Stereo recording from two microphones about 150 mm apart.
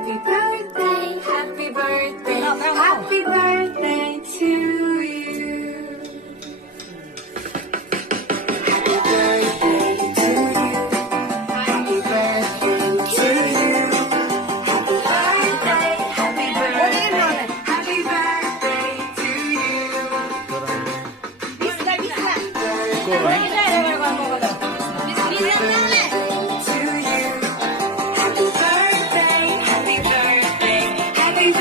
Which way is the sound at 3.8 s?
55° right (ahead or behind).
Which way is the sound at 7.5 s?
60° right (ahead or behind).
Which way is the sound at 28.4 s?
20° right (ahead or behind).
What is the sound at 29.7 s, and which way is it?
Music, 40° right (ahead or behind).